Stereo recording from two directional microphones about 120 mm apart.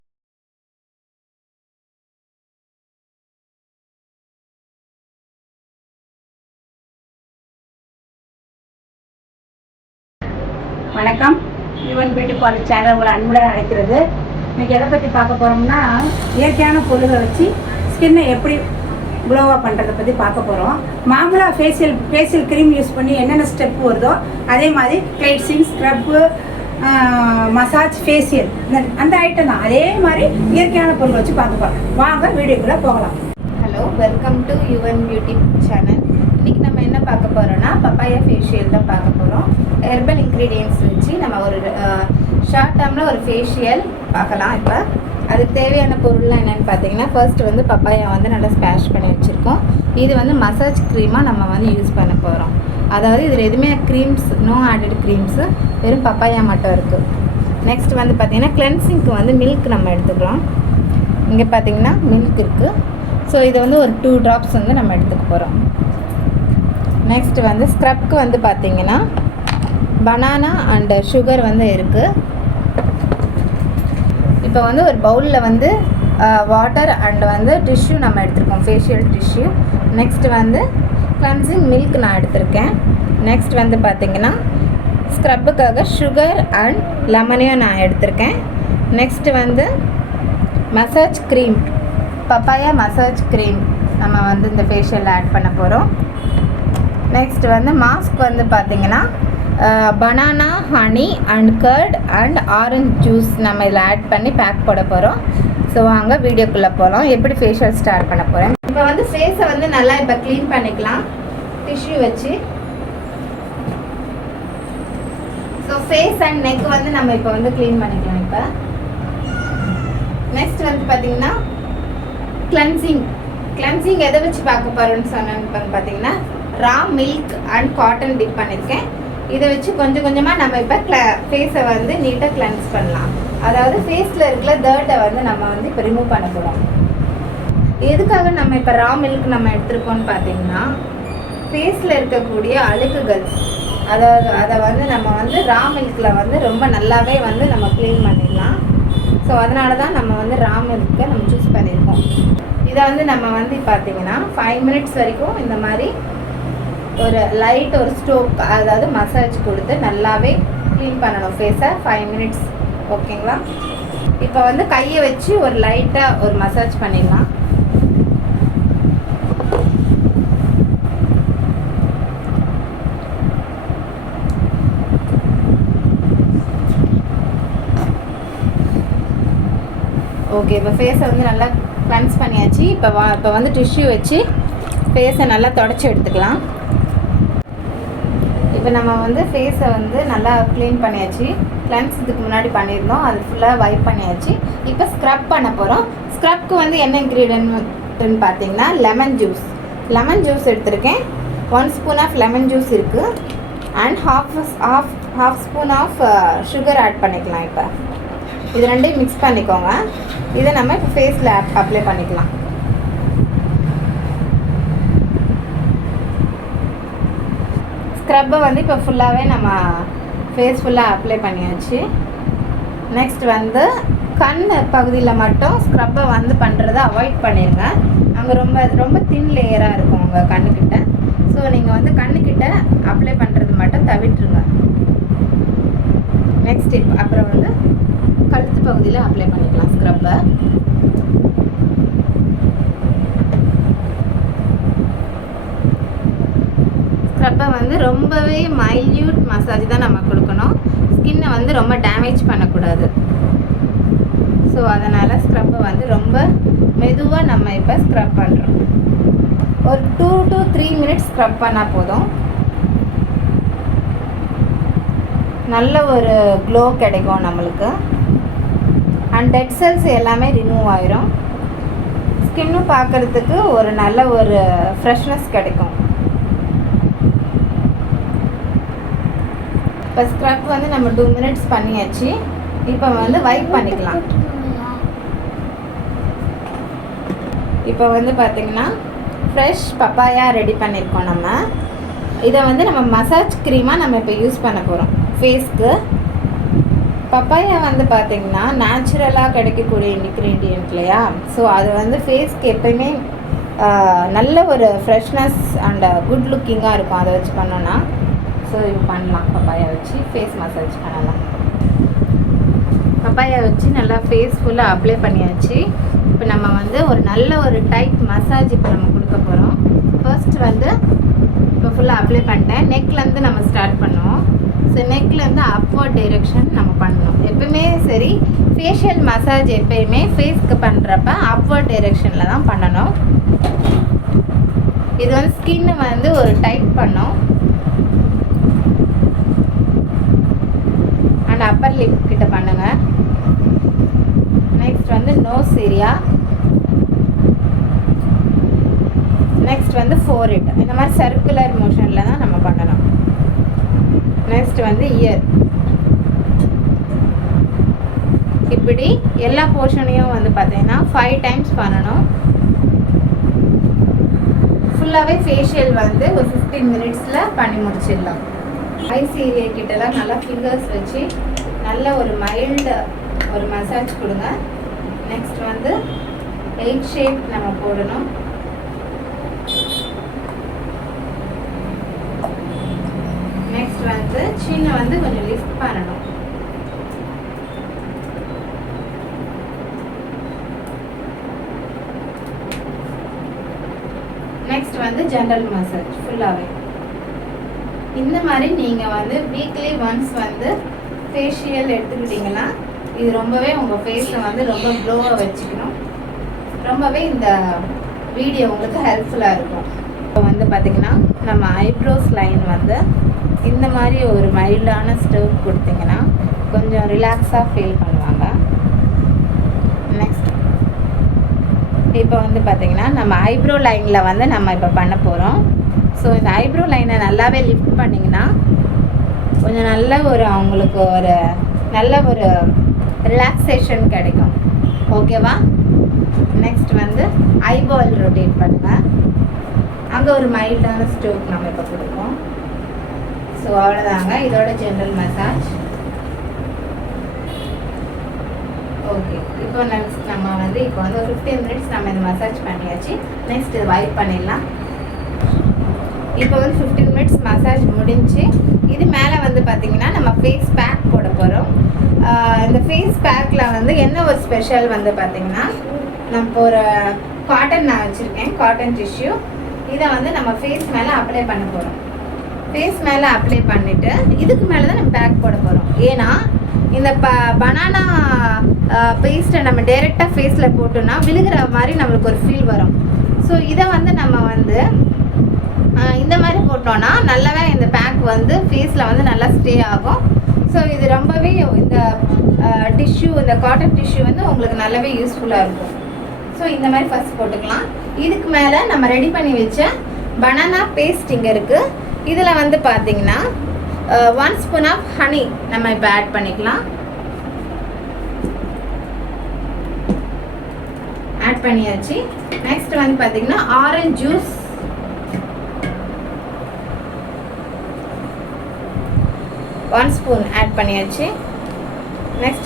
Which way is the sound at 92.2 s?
25° left (ahead or behind).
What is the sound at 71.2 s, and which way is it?
A woman's voice, 60° left (ahead or behind).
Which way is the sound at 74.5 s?
40° left (ahead or behind).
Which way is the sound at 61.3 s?
15° left (ahead or behind).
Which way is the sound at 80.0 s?
35° left (ahead or behind).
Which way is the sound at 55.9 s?
35° left (ahead or behind).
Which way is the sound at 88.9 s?
55° left (ahead or behind).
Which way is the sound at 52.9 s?
50° left (ahead or behind).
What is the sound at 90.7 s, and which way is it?
A woman's voice, 45° left (ahead or behind).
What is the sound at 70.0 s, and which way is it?
A woman's voice, 35° left (ahead or behind).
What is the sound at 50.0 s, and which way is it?
A woman's voice, 45° left (ahead or behind).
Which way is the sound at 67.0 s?
35° left (ahead or behind).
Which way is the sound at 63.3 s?
55° left (ahead or behind).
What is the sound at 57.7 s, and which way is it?
A woman's voice, 20° left (ahead or behind).